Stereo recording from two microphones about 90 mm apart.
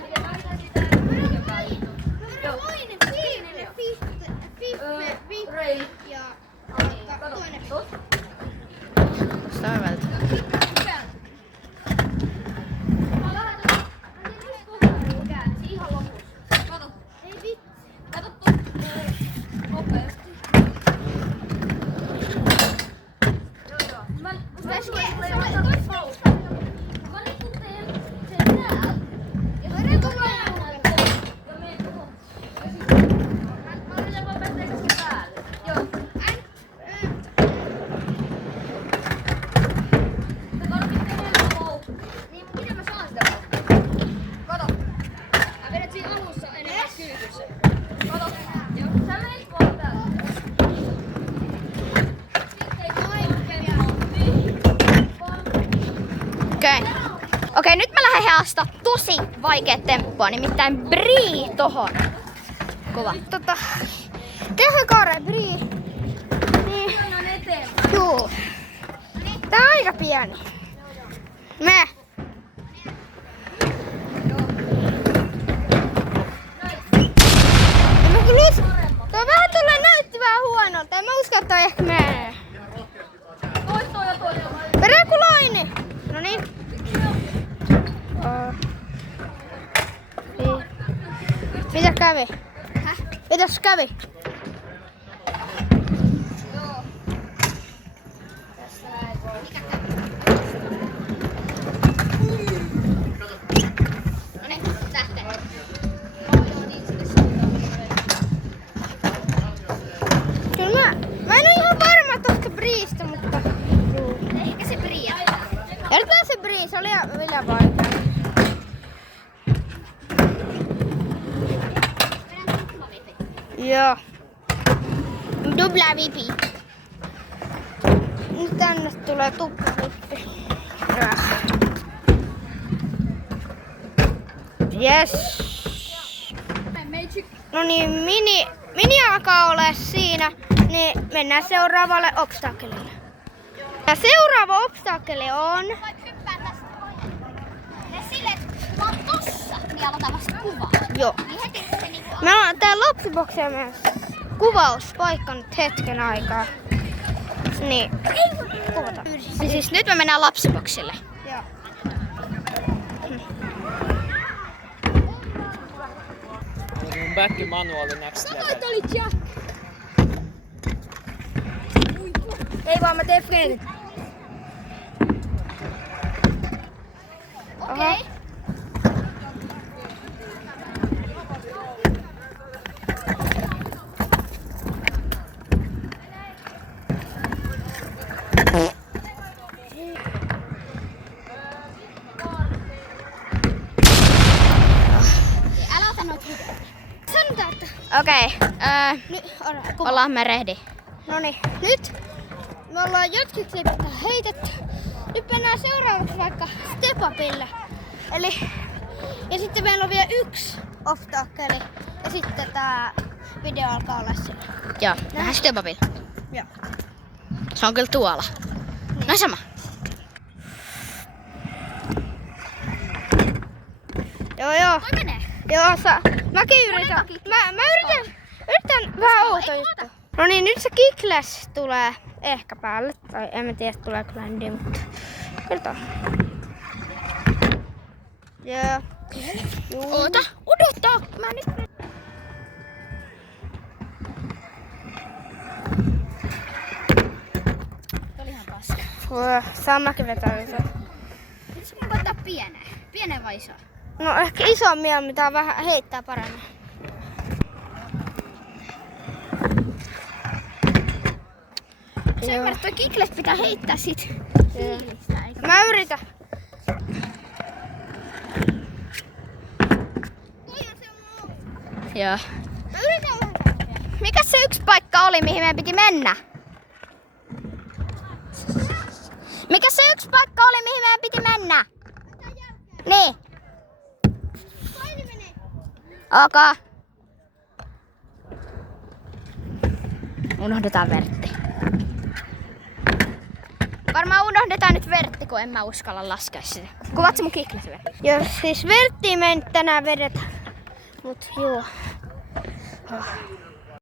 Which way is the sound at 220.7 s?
Centre (ahead or behind).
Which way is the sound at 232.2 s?
20° left (ahead or behind).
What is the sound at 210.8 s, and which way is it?
Speech, 35° left (ahead or behind).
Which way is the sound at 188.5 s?
Centre (ahead or behind).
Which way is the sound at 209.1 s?
65° left (ahead or behind).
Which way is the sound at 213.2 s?
55° left (ahead or behind).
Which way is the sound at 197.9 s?
20° right (ahead or behind).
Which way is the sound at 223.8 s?
70° right (ahead or behind).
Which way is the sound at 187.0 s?
5° left (ahead or behind).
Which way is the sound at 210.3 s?
70° left (ahead or behind).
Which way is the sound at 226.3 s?
70° left (ahead or behind).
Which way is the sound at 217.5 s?
15° left (ahead or behind).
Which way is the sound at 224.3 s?
5° right (ahead or behind).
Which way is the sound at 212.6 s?
25° left (ahead or behind).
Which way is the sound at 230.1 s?
10° left (ahead or behind).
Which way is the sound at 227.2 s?
45° left (ahead or behind).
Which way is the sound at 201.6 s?
45° left (ahead or behind).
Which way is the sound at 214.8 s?
5° right (ahead or behind).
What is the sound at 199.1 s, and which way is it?
Speech, 55° left (ahead or behind).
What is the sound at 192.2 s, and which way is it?
Run, 15° right (ahead or behind).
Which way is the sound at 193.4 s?
15° right (ahead or behind).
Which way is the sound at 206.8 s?
55° left (ahead or behind).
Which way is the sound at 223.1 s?
85° right.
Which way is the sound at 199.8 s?
5° left (ahead or behind).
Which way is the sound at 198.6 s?
Centre (ahead or behind).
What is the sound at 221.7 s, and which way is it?
Vehicle, 35° right (ahead or behind).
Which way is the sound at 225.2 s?
25° left (ahead or behind).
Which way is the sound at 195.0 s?
65° left (ahead or behind).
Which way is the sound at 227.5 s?
35° left (ahead or behind).